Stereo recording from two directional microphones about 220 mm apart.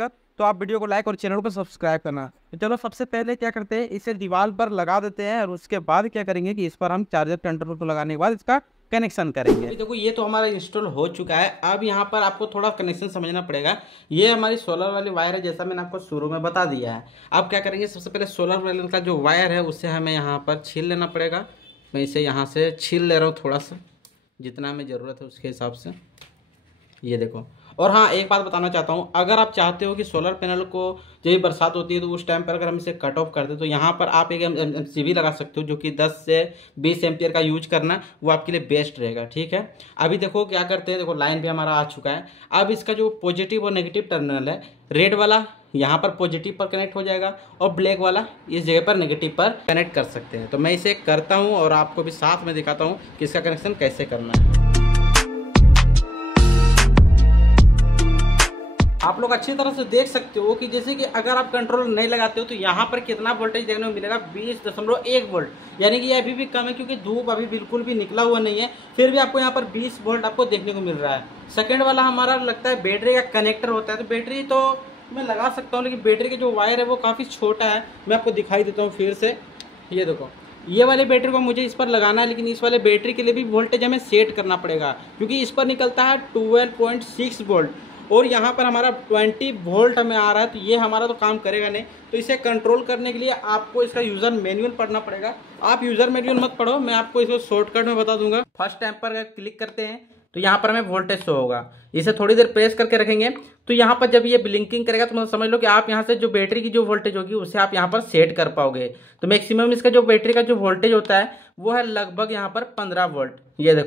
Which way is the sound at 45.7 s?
30° left (ahead or behind).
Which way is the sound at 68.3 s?
20° left (ahead or behind).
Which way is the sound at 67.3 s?
15° left (ahead or behind).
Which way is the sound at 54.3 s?
5° right (ahead or behind).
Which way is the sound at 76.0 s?
20° left (ahead or behind).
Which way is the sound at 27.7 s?
25° left (ahead or behind).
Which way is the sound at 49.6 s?
35° left (ahead or behind).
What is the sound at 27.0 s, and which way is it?
Speech, 40° left (ahead or behind).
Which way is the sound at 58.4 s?
Centre (ahead or behind).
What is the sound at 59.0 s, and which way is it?
Speech, 15° left (ahead or behind).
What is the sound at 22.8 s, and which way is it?
Speech, 45° left (ahead or behind).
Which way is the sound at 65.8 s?
25° left (ahead or behind).